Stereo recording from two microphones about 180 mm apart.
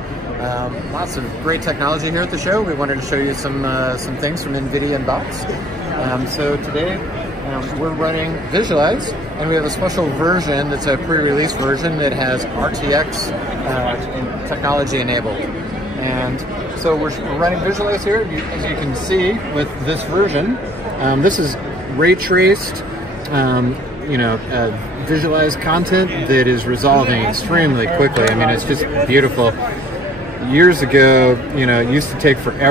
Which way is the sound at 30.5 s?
55° right (ahead or behind).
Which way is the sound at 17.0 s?
20° right (ahead or behind).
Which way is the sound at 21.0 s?
45° right (ahead or behind).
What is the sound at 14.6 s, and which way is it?
Speech, 20° right (ahead or behind).